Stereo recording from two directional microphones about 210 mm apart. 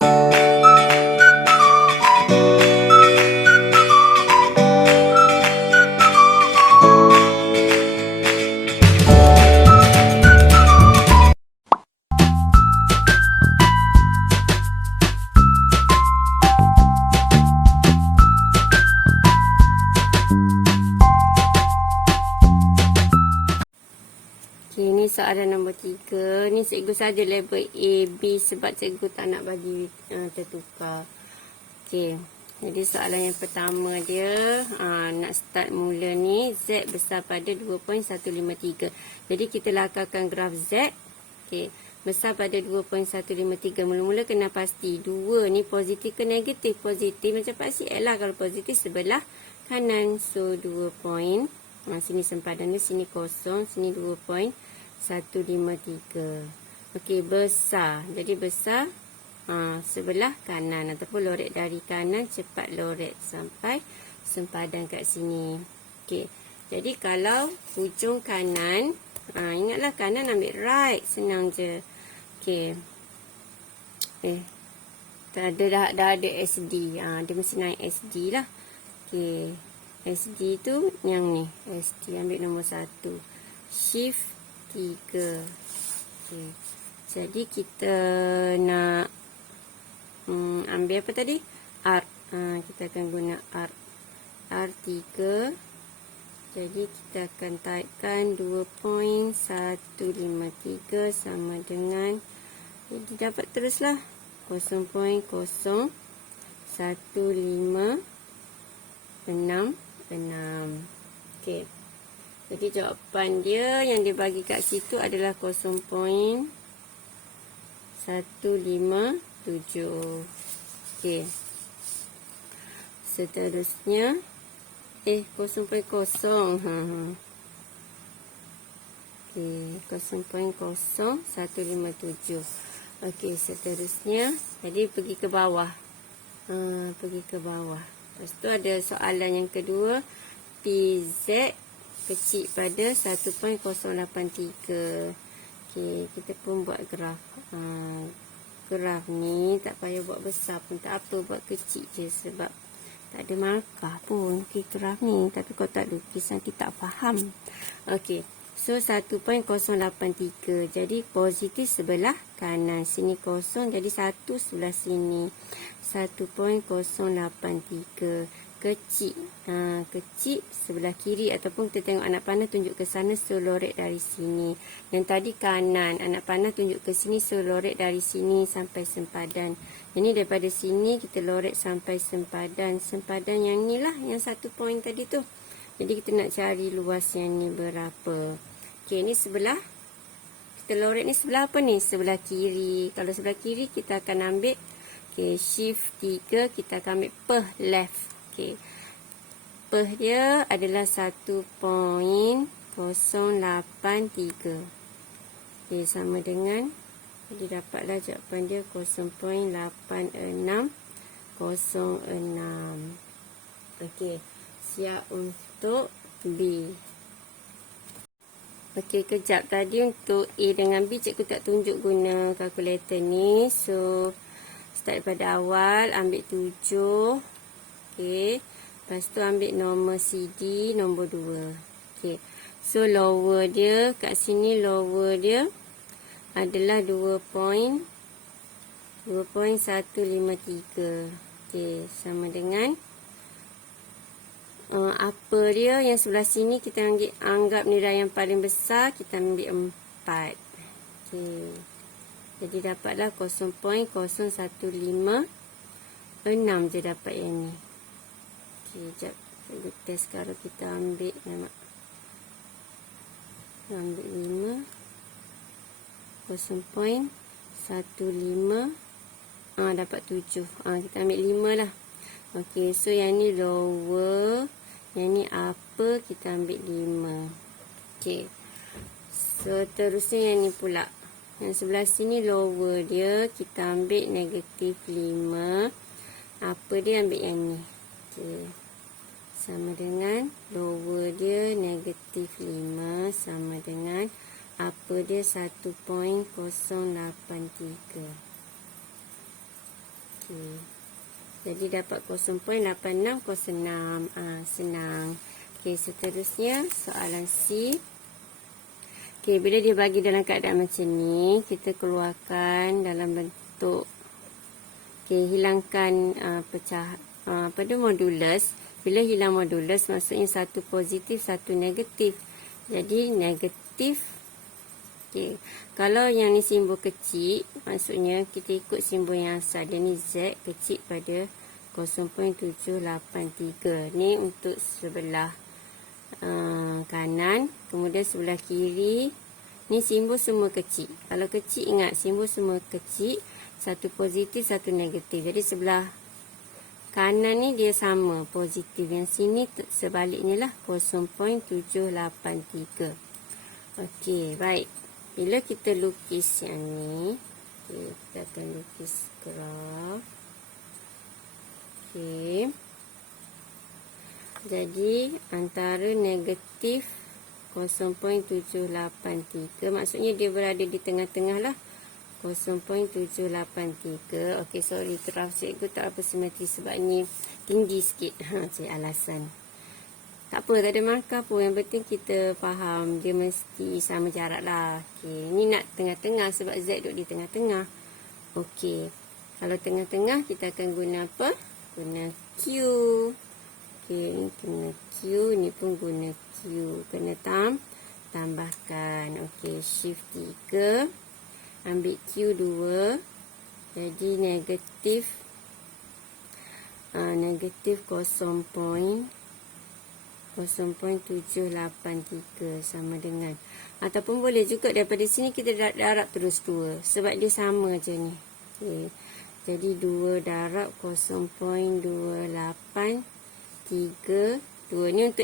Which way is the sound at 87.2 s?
50° left (ahead or behind).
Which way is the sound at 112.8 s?
50° left (ahead or behind).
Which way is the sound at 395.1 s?
50° left (ahead or behind).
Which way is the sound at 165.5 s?
45° left (ahead or behind).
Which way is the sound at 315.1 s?
50° left (ahead or behind).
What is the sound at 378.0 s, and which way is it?
Speech, 50° left (ahead or behind).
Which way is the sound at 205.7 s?
50° left (ahead or behind).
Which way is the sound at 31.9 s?
45° left (ahead or behind).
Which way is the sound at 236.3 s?
50° left (ahead or behind).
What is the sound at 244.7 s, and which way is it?
Speech, 50° left (ahead or behind).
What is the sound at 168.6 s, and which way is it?
Speech, 50° left (ahead or behind).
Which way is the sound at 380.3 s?
45° left (ahead or behind).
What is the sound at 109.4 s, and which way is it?
Speech, 50° left (ahead or behind).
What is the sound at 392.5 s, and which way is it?
Speech, 45° left (ahead or behind).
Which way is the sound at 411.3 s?
50° left (ahead or behind).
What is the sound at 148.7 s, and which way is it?
Speech, 50° left (ahead or behind).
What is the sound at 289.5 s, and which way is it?
Speech, 50° left (ahead or behind).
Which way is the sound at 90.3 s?
45° left (ahead or behind).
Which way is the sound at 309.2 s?
50° left (ahead or behind).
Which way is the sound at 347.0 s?
50° left (ahead or behind).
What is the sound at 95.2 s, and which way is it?
Speech, 50° left (ahead or behind).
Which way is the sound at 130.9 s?
45° left (ahead or behind).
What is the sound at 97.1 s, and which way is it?
Speech, 50° left (ahead or behind).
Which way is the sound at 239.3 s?
50° left (ahead or behind).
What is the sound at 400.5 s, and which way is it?
Speech, 45° left (ahead or behind).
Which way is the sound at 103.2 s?
50° left (ahead or behind).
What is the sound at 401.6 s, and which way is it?
Speech, 50° left (ahead or behind).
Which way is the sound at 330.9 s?
50° left (ahead or behind).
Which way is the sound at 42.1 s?
50° left (ahead or behind).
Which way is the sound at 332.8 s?
50° left (ahead or behind).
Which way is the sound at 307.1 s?
45° left (ahead or behind).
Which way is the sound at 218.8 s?
45° left (ahead or behind).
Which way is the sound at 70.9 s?
45° left (ahead or behind).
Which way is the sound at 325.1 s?
50° left (ahead or behind).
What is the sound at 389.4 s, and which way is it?
Speech, 45° left (ahead or behind).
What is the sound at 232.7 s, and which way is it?
Speech, 50° left (ahead or behind).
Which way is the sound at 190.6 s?
50° left (ahead or behind).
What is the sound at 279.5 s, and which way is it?
Speech, 45° left (ahead or behind).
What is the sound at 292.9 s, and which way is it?
Speech, 50° left (ahead or behind).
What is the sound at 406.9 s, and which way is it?
Speech, 50° left (ahead or behind).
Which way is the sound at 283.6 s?
50° left (ahead or behind).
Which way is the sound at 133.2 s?
50° left (ahead or behind).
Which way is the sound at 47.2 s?
45° left (ahead or behind).